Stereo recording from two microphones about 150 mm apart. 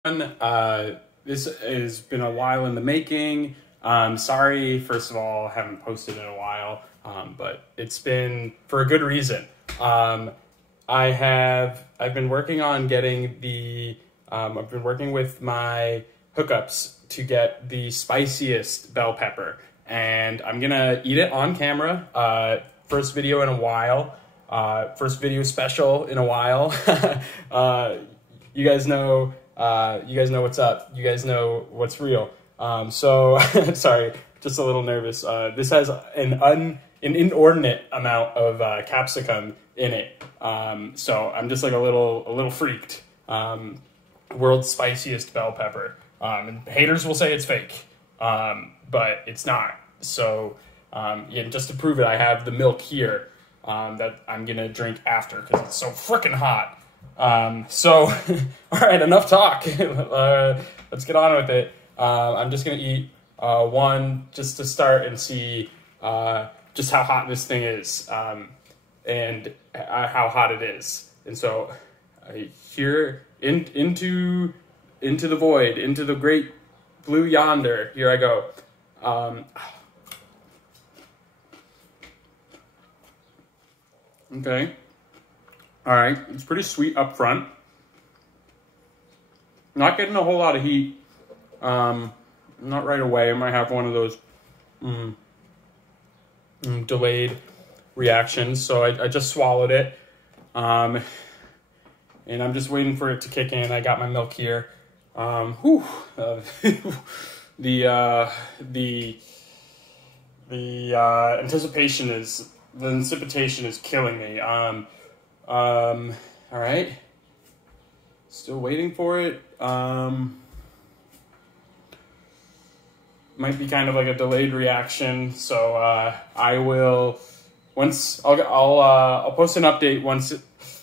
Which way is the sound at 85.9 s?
20° left (ahead or behind).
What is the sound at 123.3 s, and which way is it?
Speech, 20° left (ahead or behind).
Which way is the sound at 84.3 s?
20° left (ahead or behind).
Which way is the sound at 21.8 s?
15° left (ahead or behind).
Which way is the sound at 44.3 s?
15° left (ahead or behind).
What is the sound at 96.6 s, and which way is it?
Speech, 20° left (ahead or behind).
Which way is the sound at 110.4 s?
25° left (ahead or behind).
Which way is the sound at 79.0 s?
20° left (ahead or behind).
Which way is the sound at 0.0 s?
25° left (ahead or behind).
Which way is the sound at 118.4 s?
25° left (ahead or behind).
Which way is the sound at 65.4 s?
25° left (ahead or behind).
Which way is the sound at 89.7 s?
15° left (ahead or behind).